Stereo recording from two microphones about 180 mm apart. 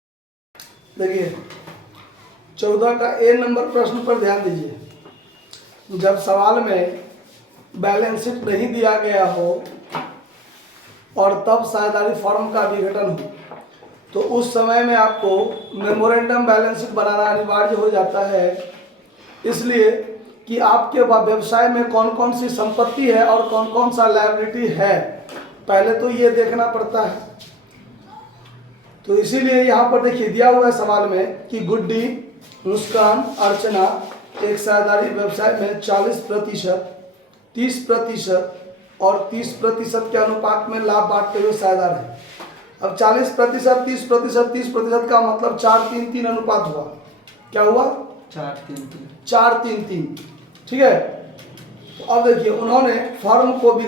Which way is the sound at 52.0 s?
25° right (ahead or behind).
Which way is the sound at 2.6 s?
25° right (ahead or behind).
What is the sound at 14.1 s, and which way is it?
A man's voice, 25° right (ahead or behind).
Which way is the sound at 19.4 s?
25° right (ahead or behind).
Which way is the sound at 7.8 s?
25° right (ahead or behind).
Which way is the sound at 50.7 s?
25° right (ahead or behind).